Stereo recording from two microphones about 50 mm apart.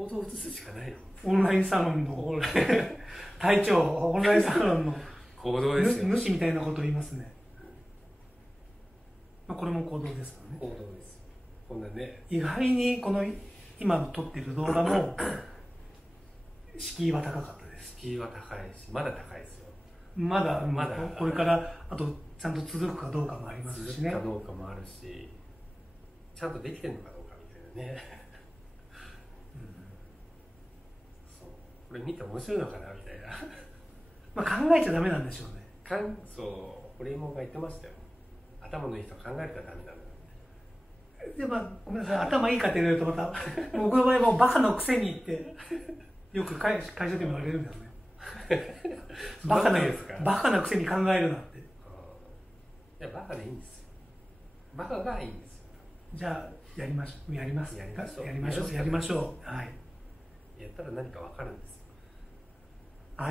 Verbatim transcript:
フォトを写すしかないの。オンラインサロンの隊長、オンラインサロンの行動ですよ。主みたいなことを言いますね。まあこれも行動ですからね。行動です。こんなね。意外にこの今の撮ってる動画も敷居は高かったです。敷居は高いし、まだ高いですよ。まだまだこれからあとちゃんと続くかどうかもありますしね。続くかどうかもあるし、ちゃんとできてるのかどうかみたいなね。これ見て面白いのかなみたいなまあ考えちゃダメなんでしょうね。かんそう堀江門が言ってましたよ。頭のいい人は考えるからダメなんだ。でまあごめんなさい、頭いいかって言うとまた僕の場合もうバカのくせにってよく会社でも言われるんだよねバカなバカなくせに考えるなって。いやバカでいいんですよ。バカがいいんですよ。じゃあやりましょう。やります。やりましょう。やりましょう。やりましょう。はい。やったら何かわかるんですよ。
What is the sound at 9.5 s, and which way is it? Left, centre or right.
Speech, centre.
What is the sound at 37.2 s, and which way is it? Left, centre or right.
Speech, centre.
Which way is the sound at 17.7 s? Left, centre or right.
Centre.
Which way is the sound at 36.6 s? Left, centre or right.
Centre.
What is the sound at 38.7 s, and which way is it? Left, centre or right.
Speech, centre.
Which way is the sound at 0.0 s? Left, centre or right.
Centre.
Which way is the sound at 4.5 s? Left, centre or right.
Centre.